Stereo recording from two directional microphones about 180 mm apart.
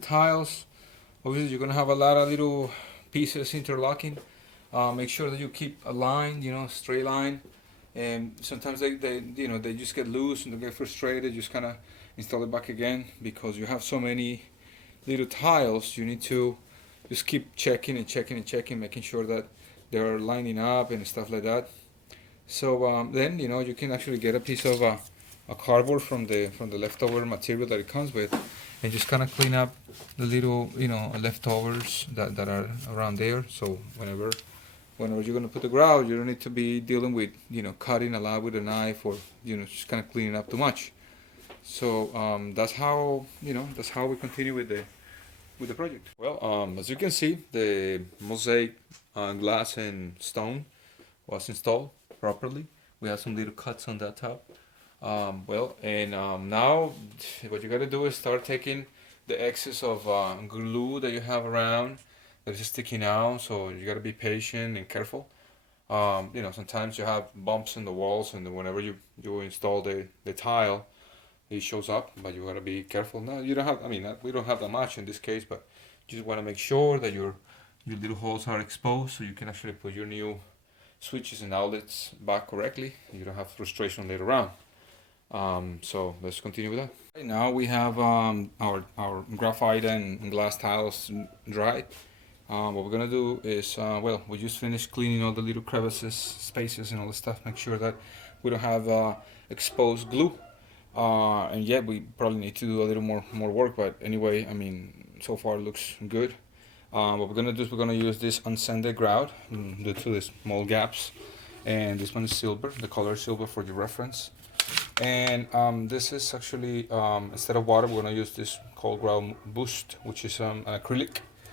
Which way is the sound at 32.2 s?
35° left (ahead or behind).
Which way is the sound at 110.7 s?
45° left (ahead or behind).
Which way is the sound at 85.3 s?
30° left (ahead or behind).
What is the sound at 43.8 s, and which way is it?
Speech, 20° left (ahead or behind).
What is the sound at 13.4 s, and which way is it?
Speech, 45° left (ahead or behind).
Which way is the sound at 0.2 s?
30° left (ahead or behind).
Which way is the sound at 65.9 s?
20° left (ahead or behind).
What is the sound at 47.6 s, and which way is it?
Speech, 35° left (ahead or behind).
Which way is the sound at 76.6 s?
40° left (ahead or behind).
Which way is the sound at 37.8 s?
40° left (ahead or behind).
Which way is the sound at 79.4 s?
25° left (ahead or behind).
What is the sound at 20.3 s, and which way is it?
Speech, 35° left (ahead or behind).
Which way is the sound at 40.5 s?
25° left (ahead or behind).